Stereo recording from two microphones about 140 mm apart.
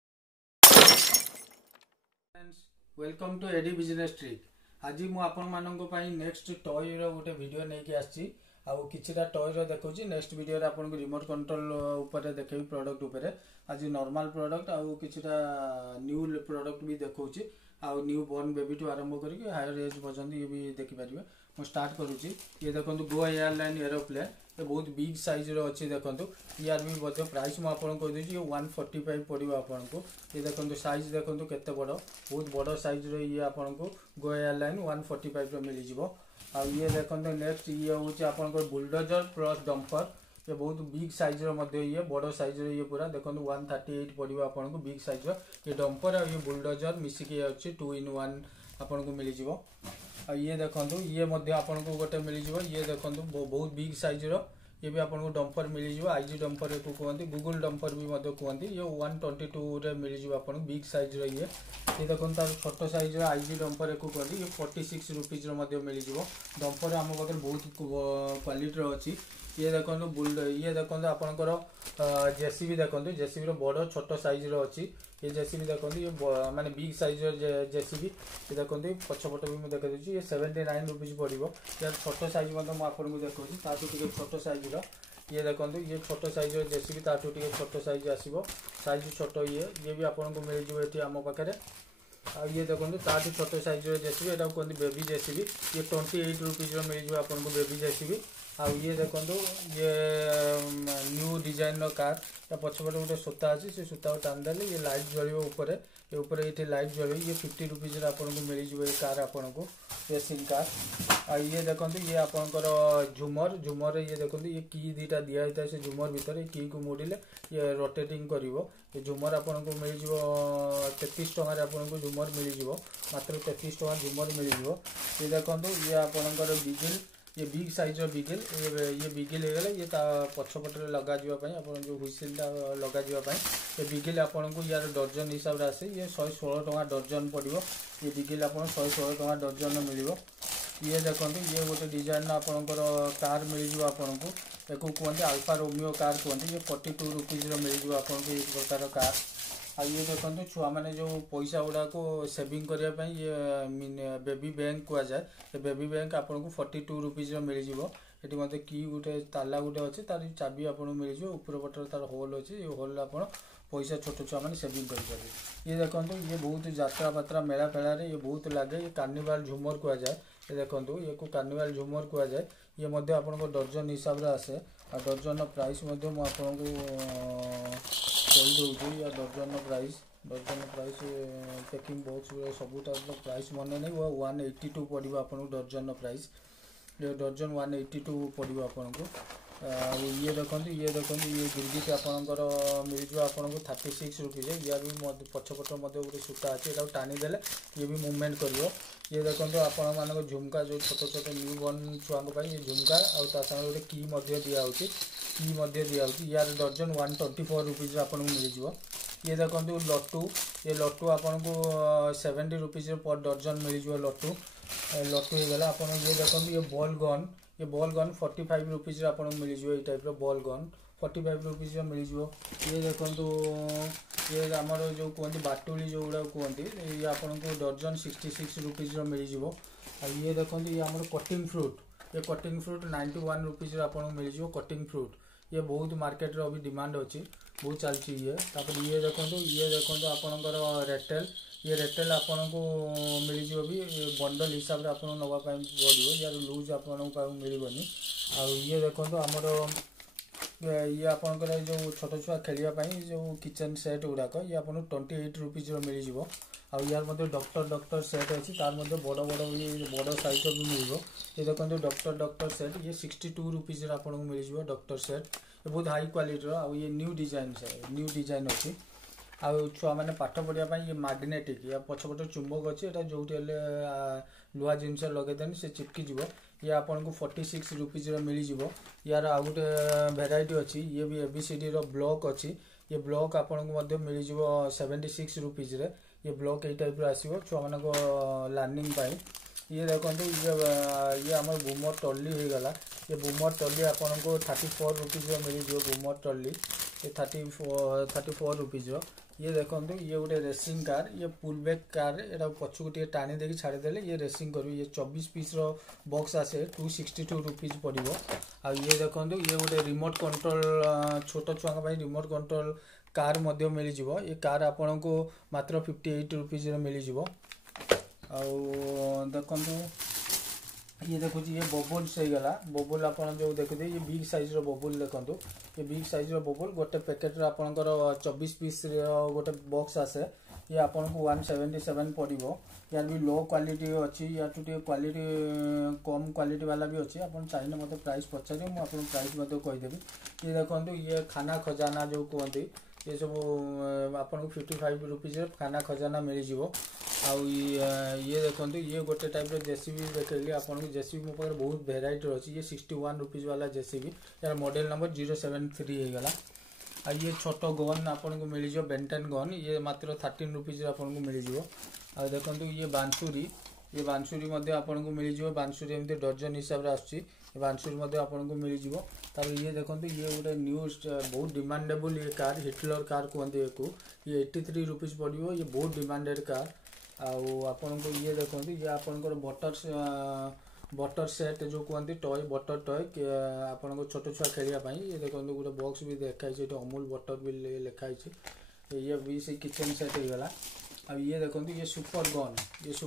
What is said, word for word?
Welcome to AD business trick. आज मु आपण मानक नेक्स्ट टॉय रो गोटे वीडियो नहीं आसी आउ किछिटा टॉय रो देखौची। नेक्स्ट वीडियो रे आपन को रिमोट कंट्रोल ऊपर देखेबी प्रोडक्ट ऊपर। आज नॉर्मल प्रोडक्ट आउ किछिटा न्यू प्रोडक्ट भी देखौची आउ न्यू बॉर्न बेबी टू आरंभ करके हायर एज पर्यंत ये भी देखि परिबे। मु स्टार्ट करूची। ये देखंतु गो एयरलाइन एरोप्लेन ये बहुत बिग साइज रो अछि। देखंतु यार भी बजे प्राइस मु आपन को देछि वन फोर्टी फाइव पड़िबो आपन को। ये देखंतु साइज देखंतु केते बडो बहुत बडो साइज रो ये आपन को गो एयरलाइन वन फोर्टी फाइव रो मिली जिवो। आ ये देखंतु नेक्स्ट ये होछि आपन को बुलडोजर प्लस डंपर। ये बहुत बिग साइज रो मध्ये ये बडो साइज रो ये पूरा देखंतु वन थर्टी एट पड़िबो आपन को बिग साइज रो। ये डंपर और ये बुलडोजर मिसी के अछि टू इन वन आपन को मिली जिवो। आ ये देखंतु ये मध्ये आपन को गोटे मिली जिवो। ये देखंतु बहुत बिग साइज रो ये भी आपन को डंपर मिली जिवो। आईजी डंपर को कहंती गूगल डंपर भी मध्ये कहंती। ये वन ट्वेंटी टू रे मिली जिवो आपन को बिग साइज रो। ये ये देखंतु तार छोटो साइज रो आईजी डंपर को कहंती। ये फोर्टी सिक्स रुपीस रो मध्ये मिली जिवो। डंपर हम पाखर बहुत क्वालिटी रो अछि। ये देखंतु बुल ये देखंतु आपनकर जेसीबी देखंतु जेसीबी रो बडो छोटो साइज रो अछि। ये जेसीबी देखंतु ये माने बिग साइज रो जेसीबी। ये देखंतु पछपट भी म देख देछि। ये सेवेंटी नाइन रुपीस पड़िबो। या छोटो साइज मतलब म आपन को देखौछि तातु टिके छोटो साइज रो। ये देखंतु ये छोटो साइज रो जेसीबी तातु टिके छोटो साइज आसीबो। साइज छोटो ये ये भी आपन को मिल जिवो एठी हम पाखरे। आ ये देखंतु तातु छोटो साइज रो जेसीबी एटा कोन बेबी जेसीबी। ये ट्वेंटी एट रुपीस रो मिल जिवो आपन को बेबी जेसीबी। आ ये देखंतु ये न्यू डिजाइन नो कार या पछपटे गोटे सूता अछि। से सूता टान देले ये लाइट जळिबो ऊपर। ये ऊपर एठी लाइट जळिबो। ये फिफ्टी रुपीस रे आपन को मिली जिवो ये कार आपन को रेसिंग कार। आ ये देखंतु ये आपनकर झुमर झुमर ये देखंतु ये की दीटा दिया हिता से झुमर भीतर ये की को मोडिले ये रोटेटिंग करिवो। ये झुमर आपन को मिली जिवो तैंतीस टका रे आपन को झुमर मिली जिवो। मात्र तैंतीस टका झुमर मिली जिवो। ये देखंतु ये आपनकर बिगिल ये बिग साइज रो बिगिल ये ये बिगिल हे गले ये ता पछपटरे लगा जिवा पई आपन जो हुइसिल ता लगा जिवा पई ये बिगिल आपन को यार दर्जन हिसाब रे आसे। ये एक सौ सोलह टका दर्जन पड़िबो। ये बिगिल आपन एक सौ सोलह टका दर्जन मिलिबो। ये देखंतु ये गोटे डिजाइन आपनकर कार मिल जिवो आपन को। एको कोनते अल्फा रोमियो कार कोनते। ये फोर्टी टू रुपीस रो मिल जिवो आपन को एक प्रकार कार। आ ये देखंतु छुआ माने जो पैसा उडा को सेविंग करिया पई ये बेबी बैंक को जाय। ये बेबी बैंक आपन को फोर्टी टू रुपीस रो मिल जिवो। एटी मते की गुटे ताला गुटे अछि तार चाबी आपन मिल जिवो। ऊपर बटर तार होल अछि। ये होल आपन पैसा छोटो छुआ माने सेविंग करि पारे। ये देखंतु ये बहुत यात्रा यात्रा मेला पेला रे ये बहुत लागे। ये कार्निवाल झुमर को जाय। ये देखंतु ये को कार्निवाल झुमर को जाय। ये मध्ये आपन को दर्जन हिसाब रे आसे। आ दर्जन प्राइस मध्ये म आपन को कहि दउछि। या दर्जन प्राइस दर्जन प्राइस पैकिंग बॉक्स सबुटा प्राइस मन नहीं वो वन एट्टी टू पड़िबो आपन को दर्जन प्राइस। ये दर्जन वन एट्टी टू पड़िबो आपन को। आ ये देखंतु ये देखंतु ये गिरगिट आपनकर मिल जो आपन को थर्टी सिक्स रुपीस। या भी पछपट मध्ये गोटे सूता अछि एटा टानी देले ये भी मूवमेंट करिवो। ये देखंतु आपन मानको झुमका जो छोटो छोटो न्यू बॉर्न छुआ को ये झुमका आ ता संग गोटे की मध्ये दिया होछि की मध्ये दिया होछि। यार दर्जन वन ट्वेंटी फोर रुपीस आपन को मिल जिवो। ये देखो लट्टू ये लट्टू आपन को सेवेंटी रुपीज पर डर्जन मिल जो लट्टू लट्टू हो गला आपन ये देखो ये बॉल गन ये ball gun forty five rupees आपन मिल जो ये type row ball gun forty five rupees मिल जो ये देखो ये आमर जो कहते बाटुली जो गुड़ा कहते ये आपन को डर्जन सिक्सटी सिक्स रुपीज मिल जो ये देखो ये आमर कटिंग फ्रूट ये cutting fruit ninety one rupees आपन मिल जो कटिंग फ्रूट ये बहुत मार्केट रो अभी डिमांड अच्छी बहुत चलती ये तापर ये देखो ये देखो आपनकर रेटेल ये रेटेल आपन को मिल जो भी बंडल हिसाब से आपन नवा पड़ो यार लूज आपन मिलबनी आ ये देखो आमर ये आपनकर जो छोट छुआ खेलवाई जो किचन सेट गुड़ाक ये आपन ट्वेंटी एट रुपीज मिल जो आ यार मध्य डॉक्टर डॉक्टर सेट अच्छी तार मध्य बड़ बड़ ये बड़ साइज भी मिल ये देखो डॉक्टर डॉक्टर सेट ये सिक्सटी टू रुपीज आपन को मिल जो डॉक्टर सेट ये बहुत हाई क्वालिटी आ ये न्यू डिजाइन से न्यू डिजाइन अच्छी आ छुआ मैंने पाठ पढ़ा ये मैग्नेटिक या पछपटे चुंबक अच्छी एटा जो लुहा जिनस लगेदेन से चिपकी जीव ये आपन को फोर्टी सिक्स रुपीज मिल जो यार आ गोटे भेराइटी अच्छी ये भी एबीसीडी रो ब्लॉक अच्छी ये ब्लॉक आपन को मध्य मिल जो सेवेंटी सिक्स रुपीज रे ये ब्लॉक ये टाइप आसो छुआ मान लर्निंग पाई ये देखो ये ये आम बूमर टली हो गला ये बूमर टली आपन को थर्टी फोर रुपीज मिल जो बूमर टली ये thirty four thirty four rupees ये देखो ये गोटे रेसिंग कार ये पुल बैक कार एटा पछकु टे टाणी देकी छाड़ीदेले ये रेसिंग करू ये चौबीस पीस रो बॉक्स आसे टू सिक्सटी टू रुपीज पड़ो आ ये देखो ये गोटे रिमोट कंट्रोल छोट छुआ रिमोट कंट्रोल कार मध्य मिल जो ये कार आपन को मात्र फिफ्टी एट रुपीज मिल जो आ देखो ये देखो ये बबुल्स हो गला बबुल आपन जो देखते ये बिग साइज रो बबुल देखो ये बिग साइज रो बबुल गोटे पैकेट रो आपनकर चौबीस पीस गोटे बॉक्स आसे ये आपन को वन सेवेंटी सेवन पड़ो यार भी लो क्वालिटी अच्छी या टू क्वालिटी कम क्वालिटी वाला भी अच्छी आपन चाहिए मत प्राइस पचारे मु आपन प्राइस मत कहीदेवी ये देखो ये खाना खजाना जो कहते ये सब आपन को फिफ्टी फाइव रुपीज खाना खजाना मिल जो आउ ये देखो ये गोटे टाइप जेसीबी देखली आपन को जेसीबी मो पाखे बहुत भेराइटी अच्छी ये सिक्सटी वन रुपीज वाला जेसीबी यार model number zero seven three हो गला आ ये छोट गन आपन को मिल जो बेंटेन गन ये मात्र थर्टीन रुपीज आपन को मिल जो आ देखो ये बांसुरी ये बांसुरी मध्य आपन को मिल जो बांसुरी एमती डर्जन हिसाब से आसुची बांसुरी मध्य आपन को मिल जो तार ये देखो ये गोटे न्यू बहुत डिमांडेबल ये कार हिटलर कार कहते को ये एट्टी थ्री रुपीज पड़ो ये बहुत डिमांडेड कार आउ आपन को ये देखो ये आपनकर बटर बटर सेट जो कहते टॉय बटर टॉय आपन को छोट छुआ खेलवाई ये देखो गोटे बॉक्स भी देखाई अमूल बटर भी लिखाई ये भी से किचन सेट हो गला अब ये देखो ये सुपर गन ये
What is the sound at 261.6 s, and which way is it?
Speech, 5° left (ahead or behind).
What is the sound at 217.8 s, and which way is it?
Speech, 5° right (ahead or behind).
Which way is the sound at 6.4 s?
40° left (ahead or behind).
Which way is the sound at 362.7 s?
25° right (ahead or behind).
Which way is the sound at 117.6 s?
10° right (ahead or behind).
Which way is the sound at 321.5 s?
5° left (ahead or behind).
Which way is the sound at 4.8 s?
15° left (ahead or behind).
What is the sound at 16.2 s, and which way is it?
Speech, centre (ahead or behind).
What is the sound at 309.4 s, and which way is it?
Speech, 5° left (ahead or behind).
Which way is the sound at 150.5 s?
15° right (ahead or behind).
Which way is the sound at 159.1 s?
10° right (ahead or behind).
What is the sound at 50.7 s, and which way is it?
Speech, 10° left (ahead or behind).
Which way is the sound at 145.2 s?
5° right (ahead or behind).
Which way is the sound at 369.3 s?
30° right (ahead or behind).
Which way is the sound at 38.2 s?
5° left (ahead or behind).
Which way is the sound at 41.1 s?
5° right (ahead or behind).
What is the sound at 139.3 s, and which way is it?
Speech, 10° right (ahead or behind).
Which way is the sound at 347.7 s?
5° right (ahead or behind).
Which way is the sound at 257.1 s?
15° left (ahead or behind).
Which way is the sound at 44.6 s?
5° right (ahead or behind).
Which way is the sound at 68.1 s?
10° right (ahead or behind).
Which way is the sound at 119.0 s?
10° right (ahead or behind).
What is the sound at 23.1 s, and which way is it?
Speech, 5° right (ahead or behind).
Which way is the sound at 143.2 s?
10° left (ahead or behind).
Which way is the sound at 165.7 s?
5° left (ahead or behind).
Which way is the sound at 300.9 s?
5° right (ahead or behind).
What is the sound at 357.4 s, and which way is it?
Speech, 10° right (ahead or behind).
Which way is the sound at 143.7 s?
15° right (ahead or behind).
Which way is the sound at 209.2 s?
5° left (ahead or behind).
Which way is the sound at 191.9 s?
10° right (ahead or behind).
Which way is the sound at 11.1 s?
Centre (ahead or behind).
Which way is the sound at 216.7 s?
10° left (ahead or behind).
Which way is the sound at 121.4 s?
10° right (ahead or behind).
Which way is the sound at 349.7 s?
Centre (ahead or behind).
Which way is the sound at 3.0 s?
5° right (ahead or behind).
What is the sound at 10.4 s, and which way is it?
Speech, 20° left (ahead or behind).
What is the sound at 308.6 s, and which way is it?
Speech, centre (ahead or behind).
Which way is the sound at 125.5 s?
15° right (ahead or behind).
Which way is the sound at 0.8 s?
Centre (ahead or behind).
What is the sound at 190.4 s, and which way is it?
Speech, centre (ahead or behind).